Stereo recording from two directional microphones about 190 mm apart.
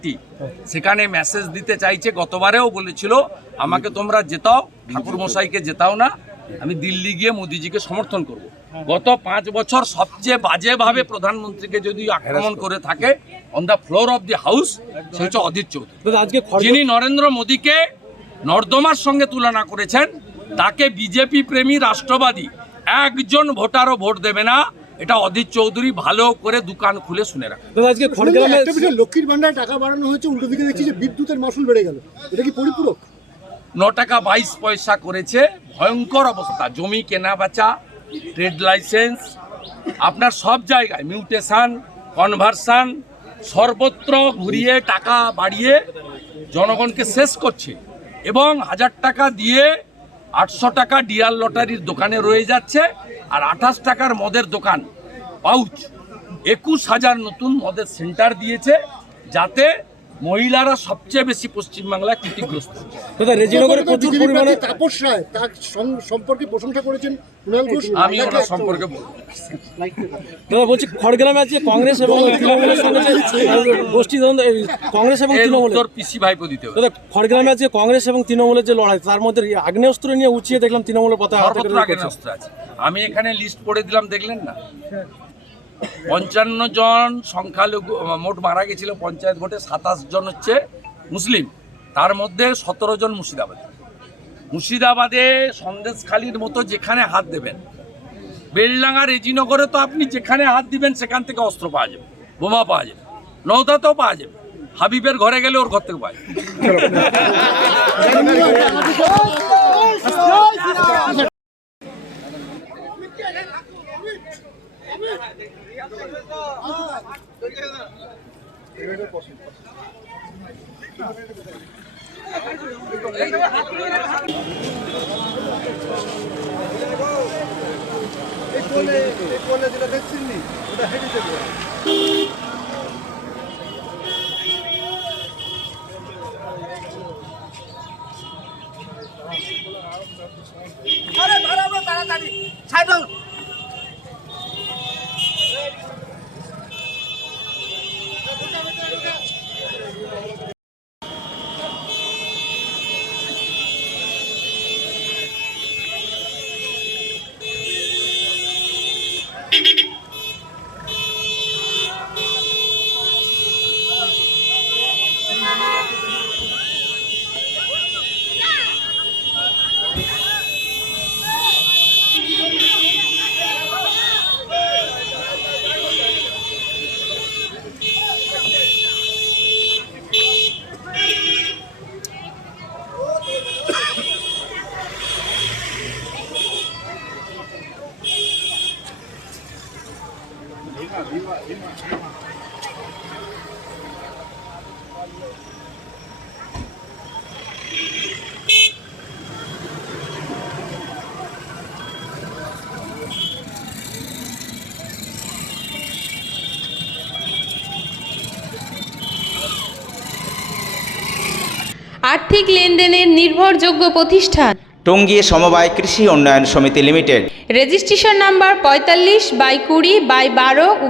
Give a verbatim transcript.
ব্যক্তি সেখানে মেসেজ দিতে চাইছে। গতবারেও বলেছিল আমাকে তোমরা জেতাও, ঠাকুর মশাইকে জেতাও না, আমি দিল্লি গিয়ে মোদিজিকে সমর্থন করব। গত পাঁচ বছর সবচেয়ে বাজেভাবে প্রধানমন্ত্রীকে যদি আক্রমণ করে থাকে on the floor of the house, সে হচ্ছে অধীর চৌধুরী, যিনি নরেন্দ্র মোদীকে নর্দমার সঙ্গে তুলনা করেছেন। তাকে বিজেপি প্রেমী রাষ্ট্রবাদী একজন ভোটারও ভোট দেবে না, এটা অধীর চৌধুরী ভালো করে দোকান খুলে শুনে রাখে। আজকে খড়গ্রামে লক্ষ্মীর ভান্ডারে টাকা বাড়ানো হয়েছে, উল্টো দিকে দেখছি যে বিদ্যুতের মাসুল বেড়ে গেল, এটা কি পরিপূরক? ন টাকা বাইশ পয়সা করেছে, ভয়ঙ্কর অবস্থা। জমি কেনা বেচা, ট্রেড লাইসেন্স, আপনার সব জায়গায় মিউটেশন, কনভার্সন, সর্বত্র ঘুরিয়ে টাকা বাড়িয়ে জনগণকে শেষ করছে। এবং হাজার টাকা দিয়ে আটশো টাকা ডিয়ার লটারির দোকানে রয়ে যাচ্ছে, আর আঠাশ টাকার মদের দোকান পাউচ একুশ হাজার নতুন মদের সেন্টার দিয়েছে, যাতে মহিলারা সবচেয়ে বেশি পশ্চিমবাংলায় ক্ষতিগ্রস্ত। প্রচুর পরিমাণে তাপস রায় তার সম্পর্কে প্রশংসা করেছেন কুণাল ঘোষ, আমি ওনার সম্পর্কে বলবো। বলছি খড়গ্রামে আছে কংগ্রেস এবং তৃণমূলের সঙ্গে গোষ্ঠী দ্বন্দ্ব, কংগ্রেস এবং তৃণমূল পিসি ভাইপো দিতে হবে। খড়গ্রামে আছে কংগ্রেস এবং তৃণমূলের যে লড়াই, তার মধ্যে আগ্নেয়াস্ত্র নিয়ে উঁচিয়ে দেখলাম তৃণমূলের পতাকা। আগ্নেয়াস্ত্র আছে, আমি এখানে লিস্ট পড়ে দিলাম, দেখলেন না? পঞ্চান্ন জন সংখ্যালঘু মোট মারা গেছিল পঞ্চায়েত ভোটে, সাতাশ জন হচ্ছে মুসলিম, তার মধ্যে সতেরো জন মুর্শিদাবাদে। মুর্শিদাবাদে সন্দেশখালীর মতো যেখানে হাত দেবেন, বেলডাঙ্গা রেজিনগরে তো আপনি যেখানে হাত দিবেন সেখান থেকে অস্ত্র পাওয়া যাবে, বোমা পাওয়া যাবে, নৌদাতেও পাওয়া যাবে, হাবিবের ঘরে গেলে ওর ঘর থেকে পাওয়া যাবে। আরে বাড়াবো তাড়াতাড়ি ছাড় দাও। আর্থিক লেনদেনের নির্ভরযোগ্য প্রতিষ্ঠান টঙ্গী সমবায় কৃষি উন্নয়ন সমিতি লিমিটেড। রেজিস্ট্রেশন নাম্বার পঁয়তাল্লিশ বাই কুড়ি বাই বারো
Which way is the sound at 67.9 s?
10° right (ahead or behind).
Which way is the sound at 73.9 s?
45° right (ahead or behind).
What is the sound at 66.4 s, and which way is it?
A man's voice, 55° right (ahead or behind).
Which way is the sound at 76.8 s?
45° right (ahead or behind).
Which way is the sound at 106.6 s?
45° left (ahead or behind).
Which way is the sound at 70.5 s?
45° right (ahead or behind).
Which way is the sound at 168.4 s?
65° left (ahead or behind).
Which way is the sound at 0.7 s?
5° right (ahead or behind).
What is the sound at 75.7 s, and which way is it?
A man's voice, 5° right (ahead or behind).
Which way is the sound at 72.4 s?
35° left (ahead or behind).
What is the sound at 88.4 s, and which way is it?
A man's voice, 10° right (ahead or behind).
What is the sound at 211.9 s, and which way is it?
A woman's voice, centre (ahead or behind).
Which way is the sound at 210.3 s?
35° left (ahead or behind).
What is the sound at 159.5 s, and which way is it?
Vehicle, centre (ahead or behind).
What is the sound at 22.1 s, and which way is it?
A man's voice, centre (ahead or behind).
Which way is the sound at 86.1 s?
10° right (ahead or behind).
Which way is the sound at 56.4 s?
10° right (ahead or behind).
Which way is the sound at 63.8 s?
55° right (ahead or behind).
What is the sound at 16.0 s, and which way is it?
A man's voice, 40° right (ahead or behind).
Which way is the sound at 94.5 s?
10° right (ahead or behind).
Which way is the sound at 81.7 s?
10° right (ahead or behind).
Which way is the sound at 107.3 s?
55° left (ahead or behind).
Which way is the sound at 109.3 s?
35° left (ahead or behind).